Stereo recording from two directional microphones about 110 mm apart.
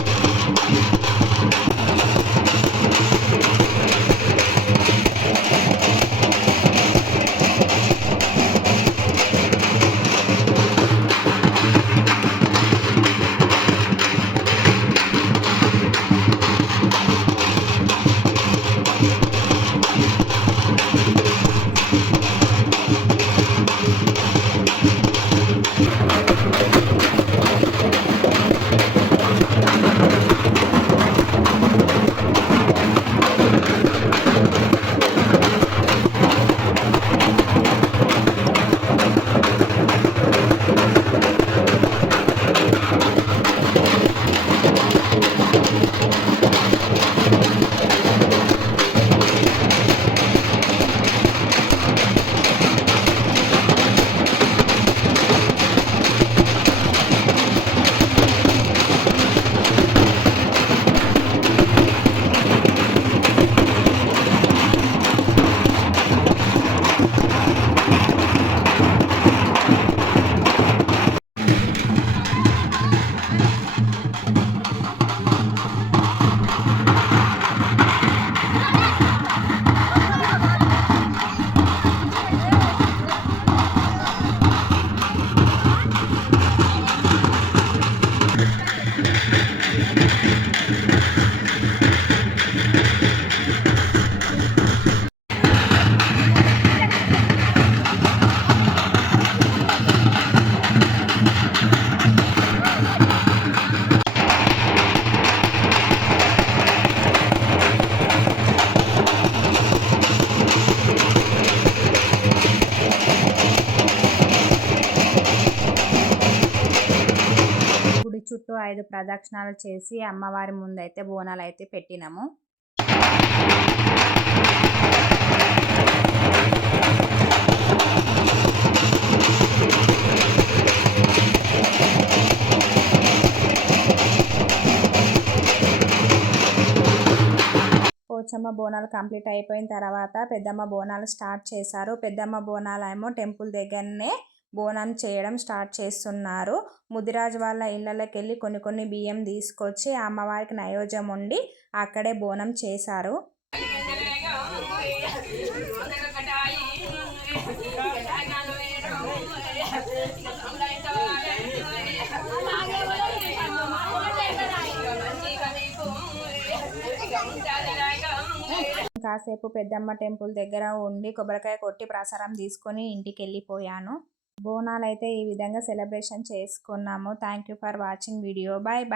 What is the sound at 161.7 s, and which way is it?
Chatter, centre (ahead or behind).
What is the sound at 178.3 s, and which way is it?
A woman's voice, 40° right (ahead or behind).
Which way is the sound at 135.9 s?
90° right.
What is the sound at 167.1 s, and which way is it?
Chatter, 5° right (ahead or behind).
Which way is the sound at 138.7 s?
40° right (ahead or behind).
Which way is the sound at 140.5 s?
15° right (ahead or behind).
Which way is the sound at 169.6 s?
35° right (ahead or behind).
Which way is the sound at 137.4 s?
40° right (ahead or behind).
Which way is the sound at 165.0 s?
5° right (ahead or behind).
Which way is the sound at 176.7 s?
25° right (ahead or behind).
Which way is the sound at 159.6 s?
5° right (ahead or behind).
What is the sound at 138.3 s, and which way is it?
Speech, 20° right (ahead or behind).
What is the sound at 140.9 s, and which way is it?
A woman's voice, 30° right (ahead or behind).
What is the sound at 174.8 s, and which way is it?
A woman's voice, 40° right (ahead or behind).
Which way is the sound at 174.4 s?
30° right (ahead or behind).